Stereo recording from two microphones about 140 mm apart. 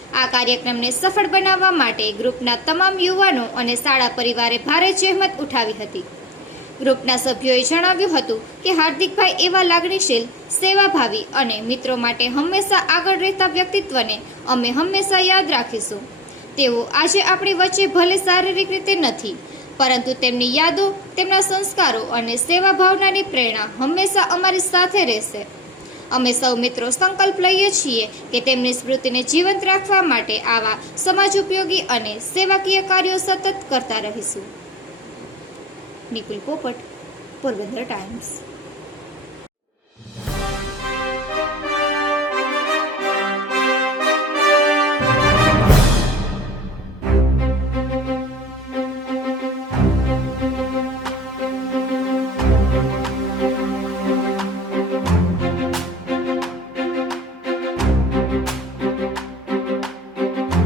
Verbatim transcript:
આ કાર્યક્રમને સફળ બનાવવા માટે ગ્રુપના તમામ યુવાનો અને શાળા પરિવારે ભારે જહેમત ઉઠાવી હતી। ગ્રુપના સભ્યોએ જણાવ્યું હતું કે હાર્દિકભાઈ એવા લાગણીશીલ, સેવાભાવી અને મિત્રો માટે હંમેશા આગળ રહેતા વ્યક્તિત્વને અમે હંમેશા યાદ રાખીશું। તેઓ આજે આપણી વચ્ચે ભલે શારીરિક રીતે નથી, પરંતુ તેમની યાદો, તેમના સંસ્કારો અને સેવા ભાવનાની પ્રેરણા હંમેશા અમારી સાથે રહેશે। અમે સૌ મિત્રો સંકલ્પ લઈએ છીએ કે તેમની સ્મૃતિને જીવંત રાખવા માટે આવા સમાજ ઉપયોગી અને સેવાકીય કાર્યો સતત કરતા રહીશું। નિકુલ પોપટ, પોરબંદર ટાઈમ્સ।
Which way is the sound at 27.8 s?
65° left (ahead or behind).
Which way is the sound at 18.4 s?
55° left (ahead or behind).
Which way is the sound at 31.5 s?
65° left (ahead or behind).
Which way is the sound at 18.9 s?
25° left (ahead or behind).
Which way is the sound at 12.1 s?
55° left (ahead or behind).